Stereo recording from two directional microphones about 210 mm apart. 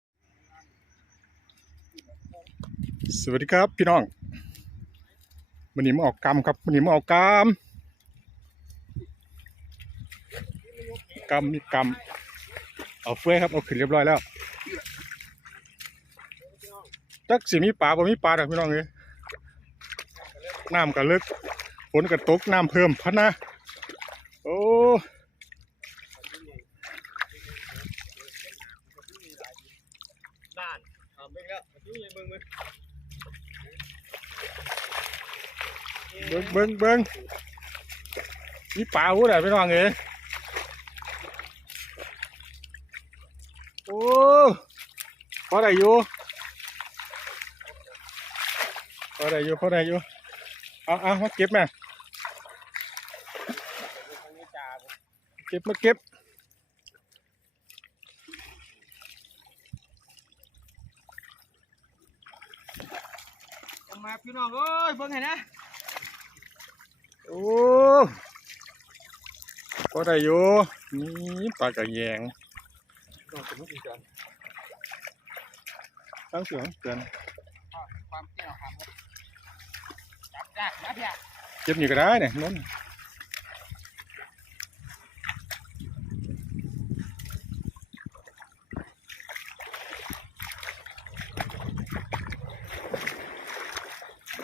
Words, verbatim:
สวัสดีครับพี่น้องวันนี้มาออกกำครับวันนี้มาออกกำกำมีกำเอาเฟ้ยครับเอาขึ้นเรียบร้อยแล้วจักสิมีปลาบ่มีปลาหรอกพี่น้องเลยน้ำก็ลึกฝนก็ตกน้ำเพิ่มพัดนะโอ้เบิ้งเบิ้งเบิ้งมีปลาหูได้พี่น้องเอ้ยโอ้พอได้อยู่พอได้อยู่พอได้อยู่เอาเอามาเก็บแม่เก็บมาเก็บมาพี่น้องเอ้ยเบิ่งให้นะโอ้ก็ได้อยู่นี่ปลากระแยงต้องเป็นลูกอีกจังตั้งเสียงเตือนความเตี้ยครับจับได้นะพี่เก็บอยู่ก็ได้เนี่ยนู้น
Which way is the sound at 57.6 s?
5° left (ahead or behind).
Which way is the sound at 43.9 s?
15° left (ahead or behind).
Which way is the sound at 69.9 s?
Centre (ahead or behind).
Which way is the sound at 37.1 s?
40° right (ahead or behind).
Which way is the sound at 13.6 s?
10° right (ahead or behind).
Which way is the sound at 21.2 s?
10° left (ahead or behind).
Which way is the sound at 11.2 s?
Centre (ahead or behind).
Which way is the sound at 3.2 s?
Centre (ahead or behind).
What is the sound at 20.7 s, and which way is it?
Speech, centre (ahead or behind).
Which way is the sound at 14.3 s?
30° right (ahead or behind).